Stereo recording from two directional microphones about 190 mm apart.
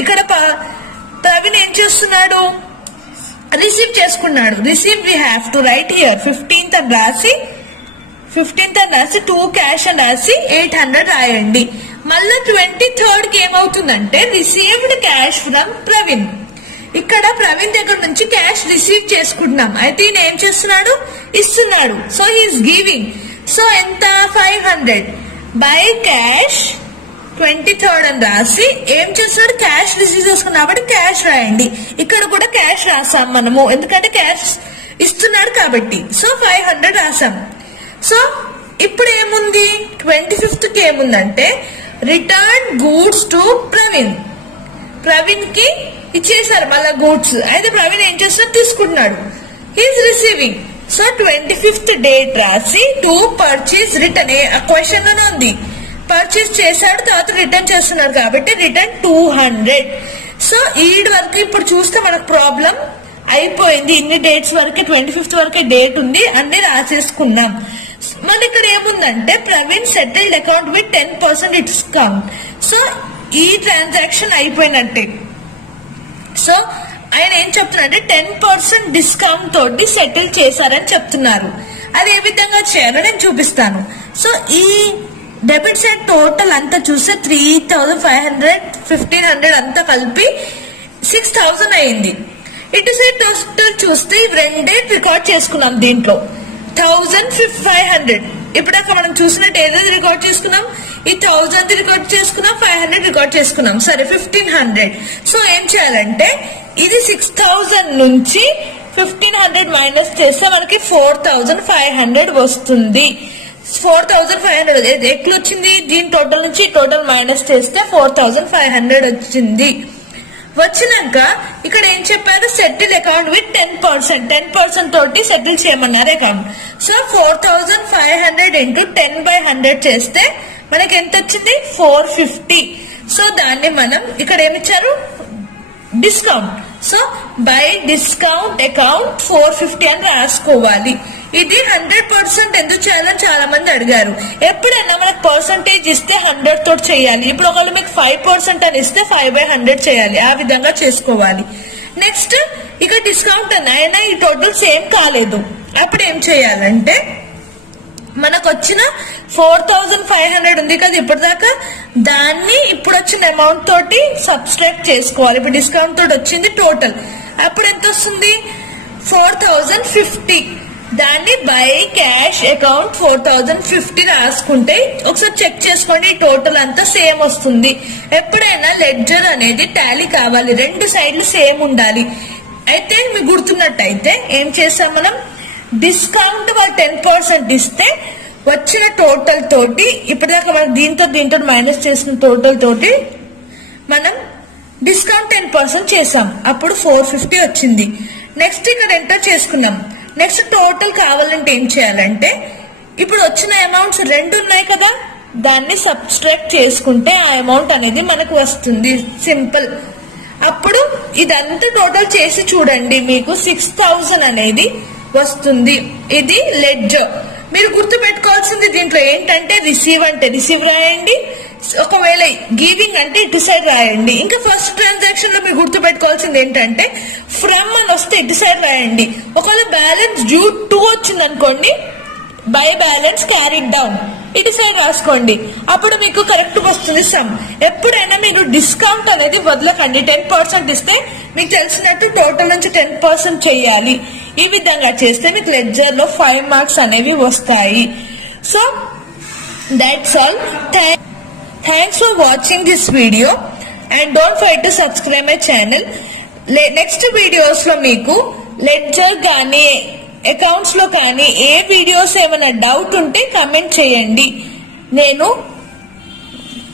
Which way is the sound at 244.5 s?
35° right (ahead or behind).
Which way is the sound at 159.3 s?
35° right (ahead or behind).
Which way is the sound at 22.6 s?
50° right (ahead or behind).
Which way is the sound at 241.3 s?
45° right (ahead or behind).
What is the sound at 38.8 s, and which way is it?
Speech, 55° right (ahead or behind).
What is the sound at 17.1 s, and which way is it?
A woman's voice, 55° right (ahead or behind).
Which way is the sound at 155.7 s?
50° right (ahead or behind).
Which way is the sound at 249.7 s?
40° right (ahead or behind).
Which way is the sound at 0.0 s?
50° right (ahead or behind).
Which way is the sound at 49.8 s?
50° right (ahead or behind).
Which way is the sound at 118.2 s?
40° right (ahead or behind).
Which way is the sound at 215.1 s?
50° right (ahead or behind).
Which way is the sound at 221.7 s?
50° right (ahead or behind).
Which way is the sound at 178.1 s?
55° right (ahead or behind).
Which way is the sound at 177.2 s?
35° right (ahead or behind).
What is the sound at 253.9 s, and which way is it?
A woman's voice, 40° right (ahead or behind).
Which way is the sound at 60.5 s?
55° right (ahead or behind).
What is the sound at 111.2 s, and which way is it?
A woman's voice, 50° right (ahead or behind).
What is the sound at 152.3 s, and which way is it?
A woman's voice, 55° right (ahead or behind).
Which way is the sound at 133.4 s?
55° right (ahead or behind).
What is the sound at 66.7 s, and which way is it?
A woman's voice, 50° right (ahead or behind).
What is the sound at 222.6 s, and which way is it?
A woman's voice, 45° right (ahead or behind).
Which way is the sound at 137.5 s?
50° right (ahead or behind).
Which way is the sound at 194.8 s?
50° right (ahead or behind).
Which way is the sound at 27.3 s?
50° right (ahead or behind).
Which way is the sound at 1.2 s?
45° right (ahead or behind).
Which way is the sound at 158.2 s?
65° right (ahead or behind).